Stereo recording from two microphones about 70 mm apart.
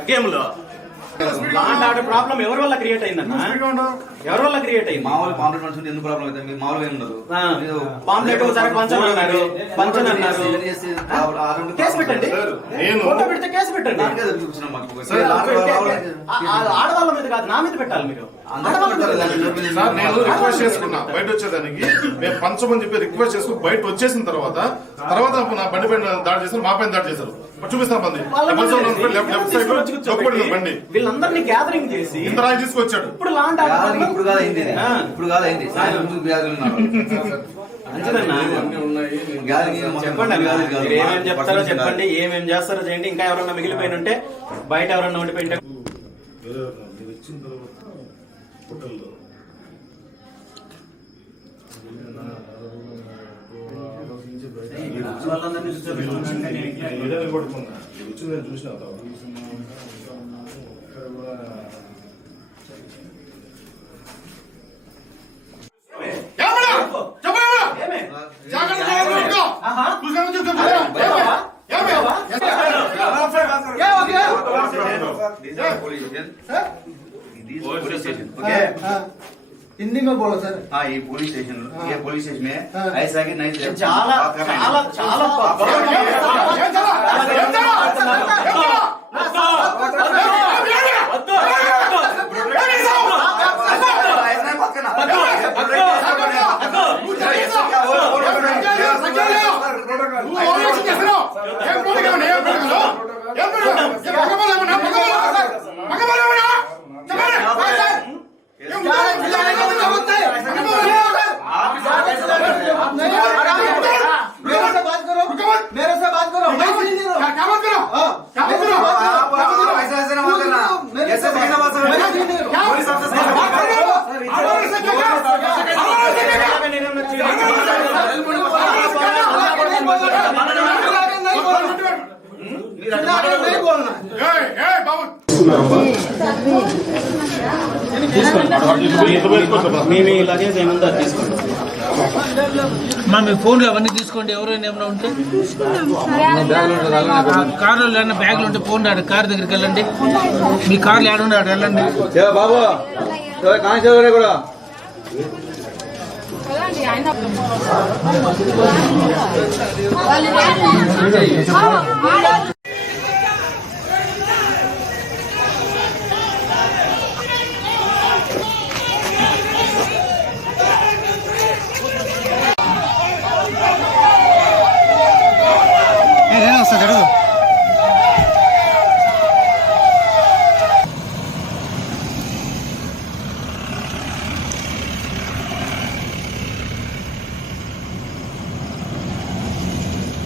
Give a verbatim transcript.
Game లో land order problem ఎవరి వల్ల క్రియేట్ అయిందన్న? ఎవరి వల్ల క్రియేట్ అయింది? మామూలు పాంప్లెట్ పంచుకుంటే ఎందుకు ప్రాబ్లం అయితే మీకు మామూలుగా ఏమి ఉండదు. పాంప్లెట్ ఒకసారి పంచని అన్నారు, పంచని అన్నారు, కేసు పెట్టండి, ఫోటో పెడితే కేసు పెట్టండి. ఆడవాళ్ళ మీద కాదు, నా మీద పెట్టాలి. మీరు నేను రిక్వెస్ట్ చేసుకున్నా బయట వచ్చేదానికి, మేము పంచమని చెప్పి రిక్వెస్ట్ చేసుకుని బయట వచ్చేసిన తర్వాత తర్వాత నా బండి పైన దాడి చేశారు, మా పైన దాడి చేశారు. చూపిస్తాను బండి లెఫ్ట్ సైడ్ లో బండి వీళ్ళందరినీ గ్యాదరింగ్ చేసి ఇంత రాయి తీసుకొచ్చాడు. ఇప్పుడు లాండ్ ఇప్పుడు కాదు అయింది, ఇప్పుడు కాదు అయింది. చెప్పండి ఏమేమి చెప్తారో చెప్పండి, ఏమేమి చేస్తారో చేయండి. ఇంకా ఎవరన్నా మిగిలిపోయిన ఉంటే బయట ఎవరన్నా ఉండిపోయింటే చూసిన हिंदी में बोलो सर. हाँ ये पुलिस स्टेशन, ये पुलिस स्टेशन है. ऐसा कि नहीं చాలా చాలా చాలా मेरे से बात करो, क्या बात करो, क्या बात करो, ऐसा ऐसा ना बात करना, ऐसे नहीं बात करना, पुलिस ऑफिसर से बात करो, हमारे से क्या, हमारे से क्या, नहीं बोलना, ए ए बाबू మేమే లగేజ్ ఏముందో తీసుకోండి. మా మీ ఫోన్లు అవన్నీ తీసుకోండి. ఎవరైనా ఏమైనా ఉంటే కార్లో ఏమైనా బ్యాగ్లు ఉంటే ఫోన్ ఆడ కార్ దగ్గరికి వెళ్ళండి. మీ కార్లు ఏడుండే ఆడ వెళ్ళండి. బాబు కూడా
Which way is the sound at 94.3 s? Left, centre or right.
Centre.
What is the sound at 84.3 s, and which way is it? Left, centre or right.
Speech, centre.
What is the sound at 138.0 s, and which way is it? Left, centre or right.
Speech, centre.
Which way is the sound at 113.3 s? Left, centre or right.
Centre.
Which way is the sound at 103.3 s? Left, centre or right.
Centre.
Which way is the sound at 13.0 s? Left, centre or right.
Centre.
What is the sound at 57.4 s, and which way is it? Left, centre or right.
A man's voice, centre.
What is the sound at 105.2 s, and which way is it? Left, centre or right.
Chatter, centre.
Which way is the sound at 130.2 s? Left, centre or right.
Centre.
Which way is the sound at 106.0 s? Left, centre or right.
Centre.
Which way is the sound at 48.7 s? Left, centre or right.
Centre.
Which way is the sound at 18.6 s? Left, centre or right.
Centre.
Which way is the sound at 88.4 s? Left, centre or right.
Centre.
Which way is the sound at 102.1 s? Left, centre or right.
Centre.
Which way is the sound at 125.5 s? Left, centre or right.
Centre.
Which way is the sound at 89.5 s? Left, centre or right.
Centre.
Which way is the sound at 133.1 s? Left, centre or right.
Centre.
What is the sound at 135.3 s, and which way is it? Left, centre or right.
Speech, centre.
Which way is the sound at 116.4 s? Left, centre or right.
Centre.